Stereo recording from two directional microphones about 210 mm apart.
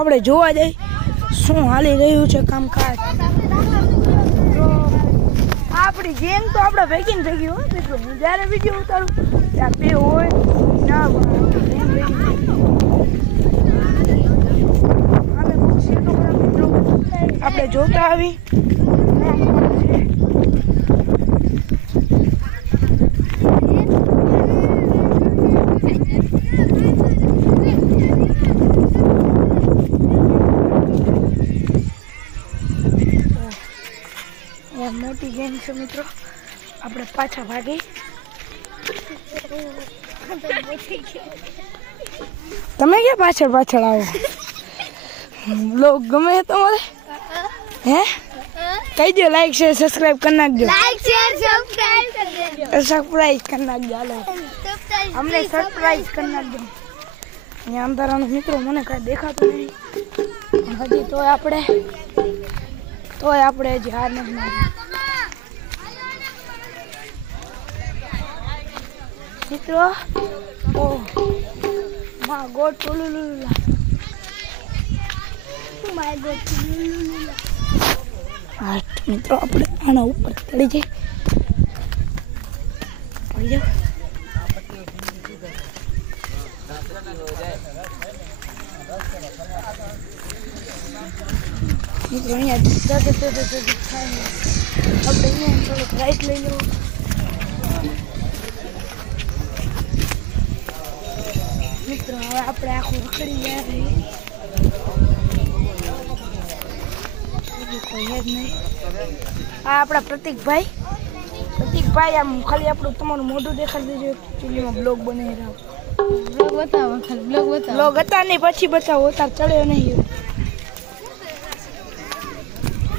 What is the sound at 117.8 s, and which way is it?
Speech, 5° right (ahead or behind).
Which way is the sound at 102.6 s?
10° right (ahead or behind).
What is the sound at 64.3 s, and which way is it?
A child's voice, 10° right (ahead or behind).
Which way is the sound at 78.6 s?
20° left (ahead or behind).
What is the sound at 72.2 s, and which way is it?
Speech, 5° left (ahead or behind).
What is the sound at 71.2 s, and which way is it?
Speech, 35° left (ahead or behind).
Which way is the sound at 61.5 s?
5° left (ahead or behind).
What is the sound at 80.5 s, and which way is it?
Speech, 15° left (ahead or behind).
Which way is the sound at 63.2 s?
5° left (ahead or behind).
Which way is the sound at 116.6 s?
10° left (ahead or behind).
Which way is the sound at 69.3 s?
Centre (ahead or behind).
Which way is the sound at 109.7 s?
20° left (ahead or behind).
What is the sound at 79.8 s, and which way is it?
Speech, 30° left (ahead or behind).